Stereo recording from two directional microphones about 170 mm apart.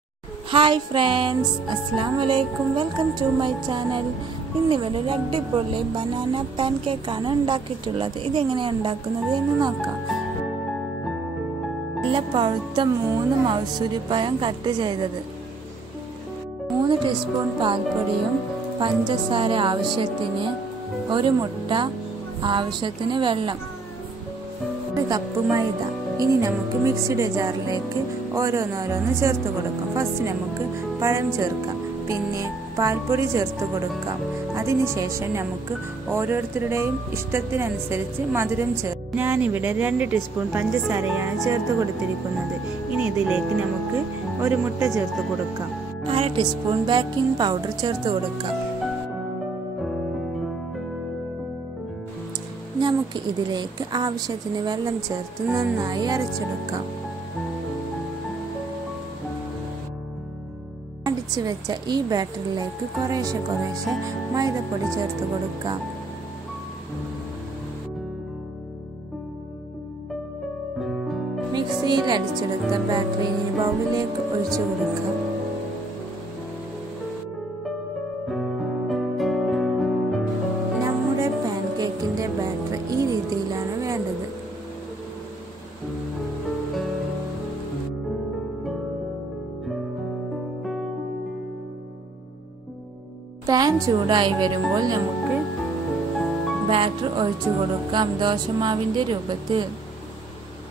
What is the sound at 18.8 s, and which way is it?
Music, 30° right (ahead or behind).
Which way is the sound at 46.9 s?
25° right (ahead or behind).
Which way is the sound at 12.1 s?
30° right (ahead or behind).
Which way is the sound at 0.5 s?
30° right (ahead or behind).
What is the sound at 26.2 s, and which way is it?
Speech, 20° right (ahead or behind).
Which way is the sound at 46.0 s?
35° right (ahead or behind).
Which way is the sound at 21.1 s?
30° right (ahead or behind).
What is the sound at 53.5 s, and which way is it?
A woman's voice, 25° right (ahead or behind).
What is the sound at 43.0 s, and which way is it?
A woman's voice, 10° right (ahead or behind).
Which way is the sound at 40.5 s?
15° right (ahead or behind).